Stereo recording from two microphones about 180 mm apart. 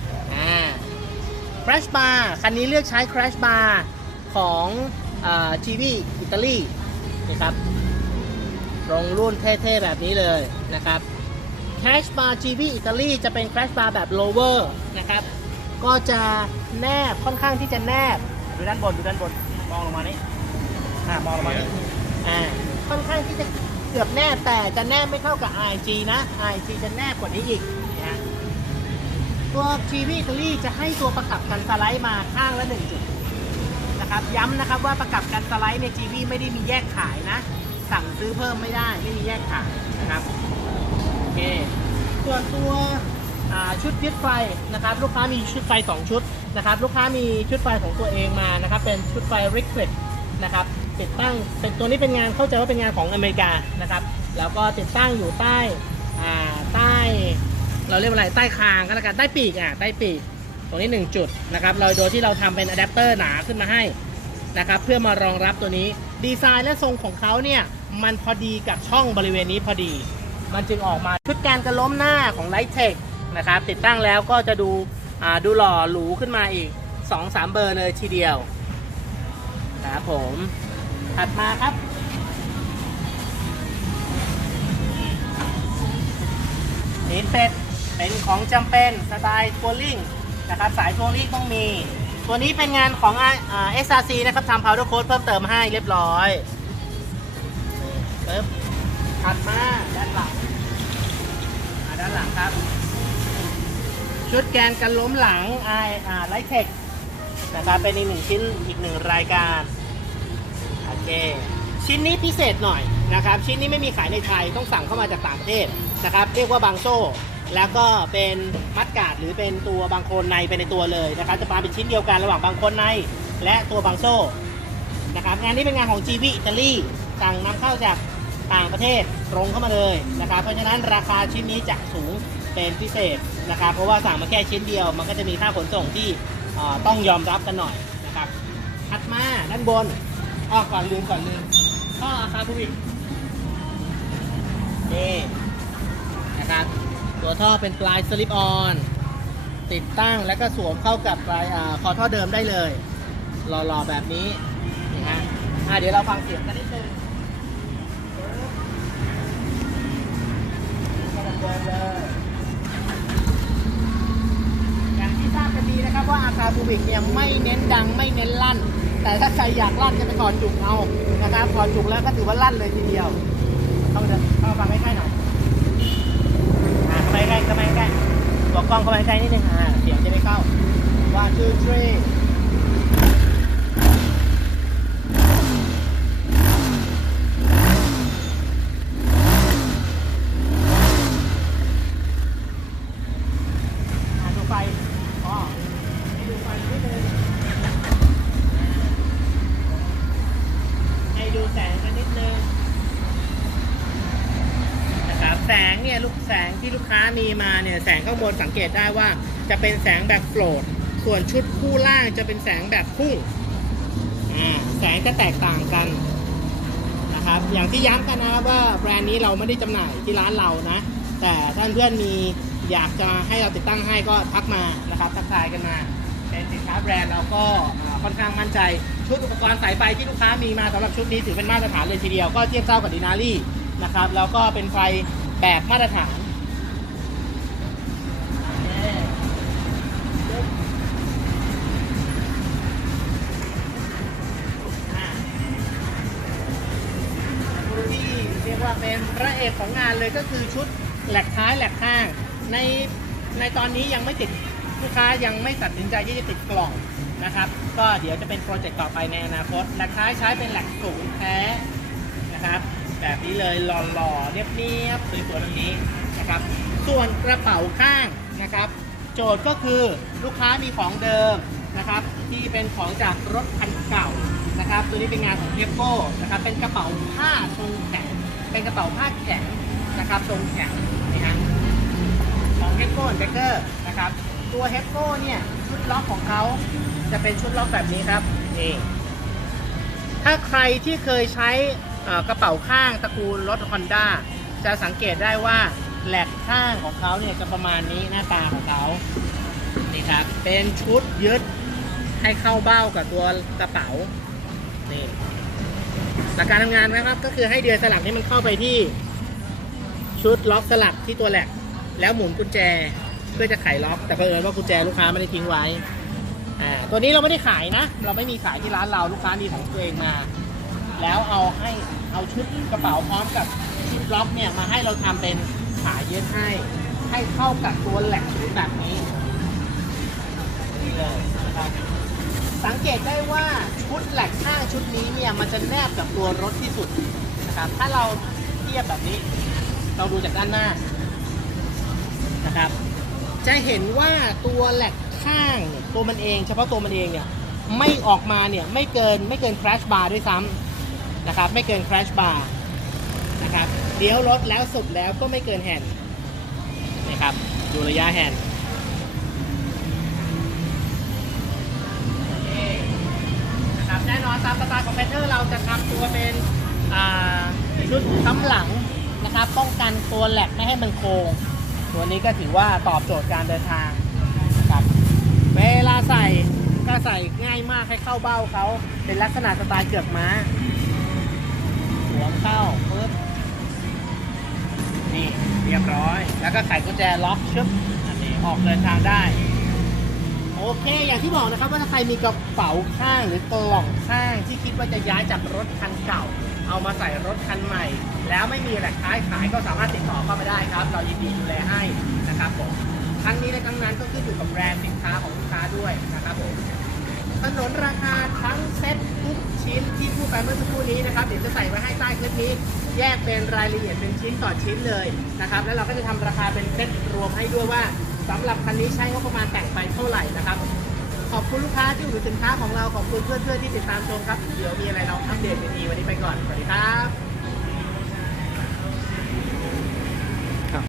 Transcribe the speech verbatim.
อ่า Crash Bar คันนี้เลือกใช้ Crash Bar ของอ่า จี วี อิตาลีนะครับตรงรุ่นเท่ๆแบบนี้เลยนะครับ Crash Bar จี วี อิตาลีจะเป็น Crash Bar แบบ lower นะครับก็จะแนบค่อนข้างที่จะแนบดูด้านบนดูด้านบนมองลงมานี่อ่ามองลงมานี่อ่าค่อนข้างที่จะเกือบแนบแต่จะแนบไม่เท่ากับ ไอ จี นะ ไอ จี จะแนบกว่านี้อีกนะตัว จี วี อิตาลีจะให้ตัวประกับกันสไลด์มาข้างละหนึ่งจุดนะครับย้ำนะครับว่าประกับกันสไลด์ใน จี วี ไม่ได้มีแยกขายนะสั่งซื้อเพิ่มไม่ได้ไม่มีแยกขายนะครับโอเคส่วนตัวชุดยึดไฟนะครับลูกค้ามีชุดไฟสองชุดนะครับลูกค้ามีชุดไฟของตัวเองมานะครับเป็นชุดไฟ Rickford นะครับติดตั้งเป็นตัวนี้เป็นงานเข้าใจว่าเป็นงานของอเมริกานะครับแล้วก็ติดตั้งอยู่ใต้ใต้เราเรียกว่าอะไรใต้คางก็แล้วกันใต้ปีกอ่ะใต้ปีกตรงนี้หนึ่งจุดนะครับโดยโดยที่เราทำเป็นอะแดปเตอร์หนาขึ้นมาให้นะครับเพื่อมารองรับตัวนี้ดีไซน์และทรงของเขาเนี่ยมันพอดีกับช่องบริเวณนี้พอดีมันจึงออกมาชุดการกระล้มหน้าของ Lightech นะครับติดตั้งแล้วก็จะดูดูหล่อหรูขึ้นมาอีก สองสาม เบอร์เลยทีเดียวนะครับผมถัดมาครับตีนเป็ดเป็นของจำเป็นสไตล์ทัวริงนะครับสายทัวริงต้องมีตัวนี้เป็นงานของ เอส อาร์ ซี นะครับทำ powder coat เพิ่มเติมให้เรียบร้อยปึ๊บถัดมาด้านหลังด้านหลังครับชุดแกนกันล้มหลัง Lightech นะครับเป็นอีกหนึ่งชิ้นอีกหนึ่งรายการโอเคชิ้นนี้พิเศษหน่อยนะครับชิ้นนี้ไม่มีขายในไทยต้องสั่งเข้ามาจากต่างประเทศนะครับเรียกว่าบางโซ่แล้วก็เป็นมัดกาดหรือเป็นตัวบางโคนในไปในตัวเลยนะครับจะมาเป็นชิ้นเดียวกันระหว่างบางโคนในและตัวบางโซ่นะครับงานนี้เป็นงานของ จี วี อิตาลีสั่งนำเข้าจากต่างประเทศตรงเข้ามาเลยนะครับเพราะฉะนั้นราคาชิ้นนี้จะสูงเป็นพิเศษนะครับเพราะว่าสั่งมาแค่ชิ้นเดียวมันก็จะมีค่าขนส่งที่ต้องยอมรับกันหน่อยนะครับถัดมาด้านบนอ้อก่อนลืมก่อนลืมท่ออาคาพูบิกนี่นะครับตัวท่อเป็นปลายสลิปออนติดตั้งแล้วก็สวมเข้ากับปลายคอท่อเดิมได้เลยหล่อๆแบบนี้นะฮะเดี๋ยวเราฟังเสียงกันนิดนึงอย่างที่ทราบกันดีนะครับว่าอาคาบูบิกเนี่ยไม่เน้นดังไม่เน้นลั่นแต่ถ้าใครอยากลั่นก็ไปถอดจุกเอานะครับถอดจุกแล้วก็ถือว่าลั่นเลยทีเดียวต้องจะเข้าฟังใกล้ๆหน่อยอ่าเข้าไปใกล้เข้าไปใกล้ตัวกล้องเข้าไปใกล้นิดนึงอ่าเสียงจะไม่เข้า one two threeแสงเนี่ยลูกแสงที่ลูกค้ามีมาเนี่ยแสงข้างบนสังเกตได้ว่าจะเป็นแสงแบบโฟลตส่วนชุดคู่ล่างจะเป็นแสงแบบพุ่งอ่าแสงจะแตกต่างกันนะครับอย่างที่ย้ำกันนะครับว่าแบรนด์นี้เราไม่ได้จำหน่ายที่ร้านเรานะแต่ท่านเพื่อนมีอยากจะให้เราติดตั้งให้ก็ทักมานะครับทักทายกันมา เป็นสินค้าแบรนด์เราก็ค่อนข้างมั่นใจชุดอุปกรณ์สายไฟที่ลูกค้ามีมาสำหรับชุดนี้ถือเป็นมาตรฐานเลยทีเดียวก็เทียบเท่ากับดินารี่นะครับแล้วก็เป็นไฟแบบมาตรฐานที่เรียกว่าเป็นพระเอกของงานเลยก็คือชุดแหลกท้ายแหลกข้างในในตอนนี้ยังไม่ติดลูกค้ายังไม่ตัดสินใจที่จะติดกล่องนะครับก็เดี๋ยวจะเป็นโปรเจกต์ต่อไปในอนาคตแหลกท้ายใช้เป็นแหลกศูนย์แท้นะครับแบบนี้เลยหล่อๆเนียบๆสวยๆแบบนี้นะครับส่วนกระเป๋าข้างนะครับโจทย์ก็คือลูกค้ามีของเดิมนะครับที่เป็นของจากรถคันเก่านะครับตัวนี้เป็นงานของเทปโก้นะครับเป็นกระเป๋าผ้าทรงแข็งเป็นกระเป๋าผ้าแข็งนะครับทรงแข็งนะฮะของเทปโก้แบเกอร์นะครับตัวเทปโก้เนี่ยชุดล็อกของเขาจะเป็นชุดล็อกแบบนี้ครับนี่ถ้าใครที่เคยใช้กระเป๋าข้างตระกูลรถ Honda จะสังเกตได้ว่าแหลกข้างของเขาเนี่ยจะประมาณนี้หน้าตาของเขานี่ครับเป็นชุดยึดให้เข้าเบ้ากับตัวกระเป๋านี่หลักการทำงานนะครับก็คือให้เดือยสลักนี้มันเข้าไปที่ชุดล็อกสลักที่ตัวแหลกแล้วหมุนกุญแจเพื่อจะไขล็อกแต่เผอิญว่ากุญแจลูกค้าไม่ได้ทิ้งไว้อ่าตัวนี้เราไม่ได้ขายนะเราไม่มีขายที่ร้านเราลูกค้ามีของตัวเองมาแล้วเอาให้เอาชุดกระเป๋าพร้อมกับชุดล็อกเนี่ยมาให้เราทำเป็นขายึดให้ให้เข้ากับตัวแหลกศูนย์แบบนี้นี่เลยนะครับสังเกตได้ว่าชุดแหลกข้างชุดนี้เนี่ยมันจะแนบกับตัวรถที่สุดนะครับถ้าเราเทียบแบบนี้เราดูจากด้านหน้านะครับจะเห็นว่าตัวแหลกข้างตัวมันเองเฉพาะตัวมันเองเนี่ยไม่ออกมาเนี่ยไม่เกินไม่เกิน crash bar ด้วยซ้ำนะครับไม่เกิน crash bar นะครับเดี๋ยวรถแล้วสุดแล้วก็ไม่เกินแฮนด์นะครับดูระยะแฮนด์นะครับแน่นอนตามสไตล์ของแพทเทิร์นเราจะทำตัวเป็นชุดค้ำหลังนะครับป้องกันตัวแหลกไม่ให้มันโค้งตัวนี้ก็ถือว่าตอบโจทย์การเดินทางนะครับเวลาใส่ก็ใส่ง่ายมากให้เข้าเบ้าเขาเป็นลักษณะสไตล์เกือกม้าหัวเข้าปึ๊บนี่เรียบร้อยแล้วก็ไขกุญแจล็อกชึบอันนี้ออกเดินทางได้โอเคอย่างที่บอกนะครับว่าถ้าใครมีกระเป๋าข้างหรือกล่องข้างที่คิดว่าจะย้ายจากรถคันเก่าเอามาใส่รถคันใหม่แล้วไม่มีแหลกท้ายขายก็สามารถติดต่อเข้ามาได้ครับเรายินดีดูแลให้นะครับผมทั้งนี้และทั้งนั้นก็ขึ้นอยู่กับแบรนด์สินค้าของลูกค้าด้วยนะครับผมถนนราคาทั้งเซ็ตทุกชิ้นที่พูดไปเมื่อสักครู่นี้นะครับเดี๋ยวจะใส่ไว้ให้ใต้คลิปนี้แยกเป็นรายละเอียดเป็นชิ้นต่อชิ้นเลยนะครับแล้วเราก็จะทำราคาเป็นเซ็ตรวมให้ด้วยว่าสำหรับคันนี้ใช้งบประมาณแต่งไปเท่าไหร่นะครับขอบคุณลูกค้าที่อุดหนุนสินค้าของเราขอบคุณเพื่อนๆที่ติดตามชมครับเดี๋ยวมีอะไรเราอัปเดตกันอีกวันนี้ไปก่อนสวัสดีครับ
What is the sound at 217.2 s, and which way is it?
Speech, 50° left (ahead or behind).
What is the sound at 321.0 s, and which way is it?
Speech, 35° left (ahead or behind).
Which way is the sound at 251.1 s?
35° left (ahead or behind).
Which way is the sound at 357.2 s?
40° left (ahead or behind).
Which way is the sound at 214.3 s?
50° left (ahead or behind).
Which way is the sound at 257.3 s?
40° left (ahead or behind).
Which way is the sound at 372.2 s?
25° left (ahead or behind).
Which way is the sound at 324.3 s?
30° left (ahead or behind).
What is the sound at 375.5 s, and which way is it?
Speech, 25° left (ahead or behind).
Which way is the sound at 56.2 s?
35° right (ahead or behind).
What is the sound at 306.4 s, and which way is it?
Speech, 65° left (ahead or behind).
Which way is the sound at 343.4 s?
70° left (ahead or behind).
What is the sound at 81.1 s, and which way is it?
Speech, 20° right (ahead or behind).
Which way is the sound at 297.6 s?
40° left (ahead or behind).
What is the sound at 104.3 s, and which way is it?
Speech, 55° right (ahead or behind).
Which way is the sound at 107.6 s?
20° right (ahead or behind).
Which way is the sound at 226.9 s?
55° left (ahead or behind).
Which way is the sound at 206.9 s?
80° left.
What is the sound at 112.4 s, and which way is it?
Speech, 35° right (ahead or behind).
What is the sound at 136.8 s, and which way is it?
Speech, 40° right (ahead or behind).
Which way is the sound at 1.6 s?
15° right (ahead or behind).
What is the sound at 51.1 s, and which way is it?
Speech, 30° right (ahead or behind).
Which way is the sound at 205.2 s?
65° left (ahead or behind).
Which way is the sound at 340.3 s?
25° left (ahead or behind).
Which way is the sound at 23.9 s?
15° right (ahead or behind).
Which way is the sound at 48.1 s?
30° right (ahead or behind).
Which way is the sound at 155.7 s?
20° right (ahead or behind).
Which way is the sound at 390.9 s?
25° left (ahead or behind).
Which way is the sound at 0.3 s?
25° right (ahead or behind).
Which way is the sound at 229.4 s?
60° left (ahead or behind).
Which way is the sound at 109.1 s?
15° right (ahead or behind).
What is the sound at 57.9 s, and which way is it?
Speech, 55° right (ahead or behind).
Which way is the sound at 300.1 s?
55° left (ahead or behind).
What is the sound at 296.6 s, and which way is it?
Speech, 20° left (ahead or behind).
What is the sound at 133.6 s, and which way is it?
Speech, 40° right (ahead or behind).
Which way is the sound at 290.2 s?
5° left (ahead or behind).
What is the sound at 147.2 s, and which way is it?
Speech, 55° right (ahead or behind).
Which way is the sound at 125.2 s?
40° right (ahead or behind).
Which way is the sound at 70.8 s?
10° right (ahead or behind).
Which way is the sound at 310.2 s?
40° left (ahead or behind).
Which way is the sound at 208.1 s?
45° left (ahead or behind).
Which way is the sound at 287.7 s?
15° left (ahead or behind).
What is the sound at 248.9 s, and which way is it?
Vehicle, 10° left (ahead or behind).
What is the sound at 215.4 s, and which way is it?
Vehicle, 45° left (ahead or behind).